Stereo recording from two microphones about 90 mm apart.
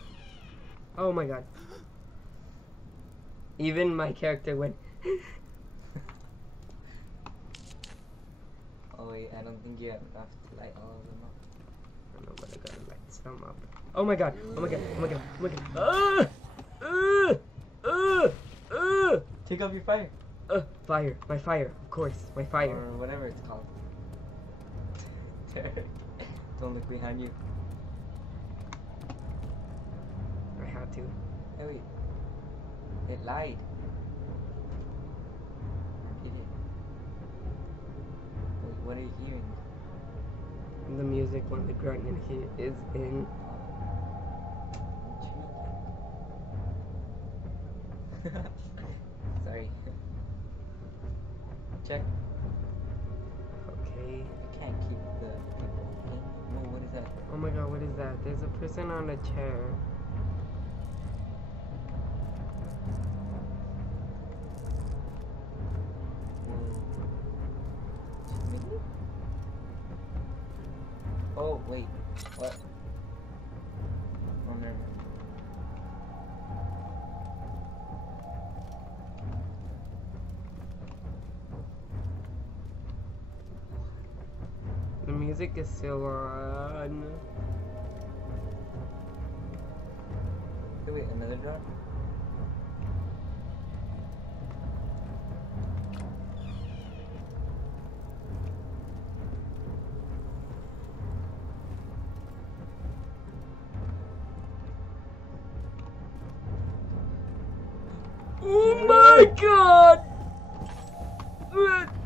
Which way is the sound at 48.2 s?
45° right (ahead or behind).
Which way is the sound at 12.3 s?
Centre (ahead or behind).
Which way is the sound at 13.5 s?
Centre (ahead or behind).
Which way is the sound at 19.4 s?
45° right (ahead or behind).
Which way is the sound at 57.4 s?
Centre (ahead or behind).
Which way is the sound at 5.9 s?
45° right (ahead or behind).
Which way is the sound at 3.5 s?
Centre (ahead or behind).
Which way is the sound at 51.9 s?
45° right (ahead or behind).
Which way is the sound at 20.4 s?
Centre (ahead or behind).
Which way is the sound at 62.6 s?
Centre (ahead or behind).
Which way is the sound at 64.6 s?
Centre (ahead or behind).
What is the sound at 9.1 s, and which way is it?
Speech, 50° right (ahead or behind).